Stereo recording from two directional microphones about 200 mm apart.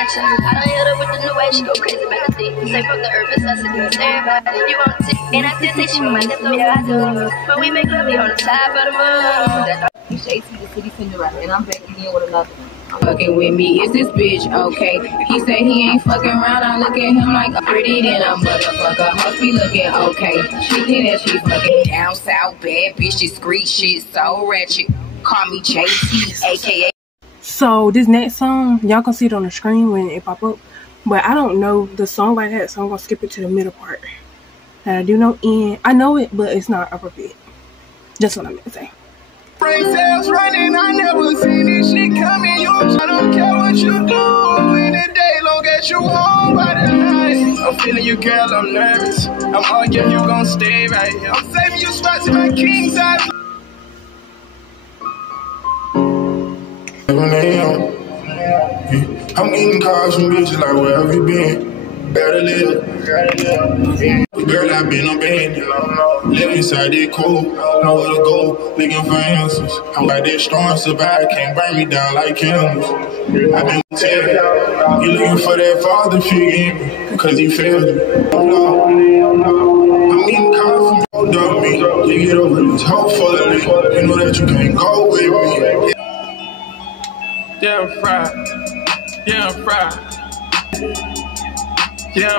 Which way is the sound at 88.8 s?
45° left (ahead or behind).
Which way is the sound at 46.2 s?
45° left (ahead or behind).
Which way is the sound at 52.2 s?
45° left (ahead or behind).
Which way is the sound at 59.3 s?
45° left (ahead or behind).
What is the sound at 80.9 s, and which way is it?
Speech, 40° left (ahead or behind).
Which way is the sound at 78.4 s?
45° left (ahead or behind).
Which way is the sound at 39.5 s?
45° left (ahead or behind).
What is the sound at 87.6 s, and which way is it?
Speech, 40° left (ahead or behind).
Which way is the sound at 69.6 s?
50° left (ahead or behind).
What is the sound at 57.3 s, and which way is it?
Speech, 45° left (ahead or behind).